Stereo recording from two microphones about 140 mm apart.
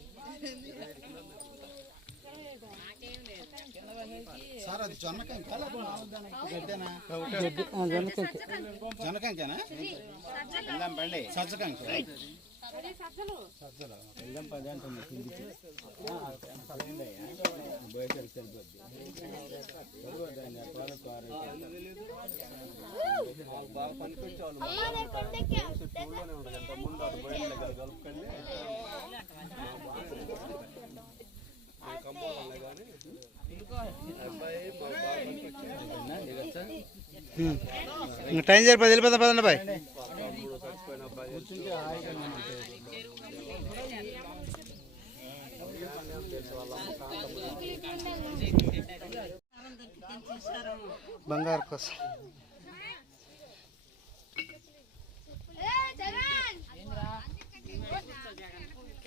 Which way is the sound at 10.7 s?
10° left (ahead or behind).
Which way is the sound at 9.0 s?
90° right.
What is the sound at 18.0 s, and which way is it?
Speech, 90° left.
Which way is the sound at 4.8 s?
70° right (ahead or behind).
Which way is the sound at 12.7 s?
55° right (ahead or behind).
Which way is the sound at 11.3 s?
90° right.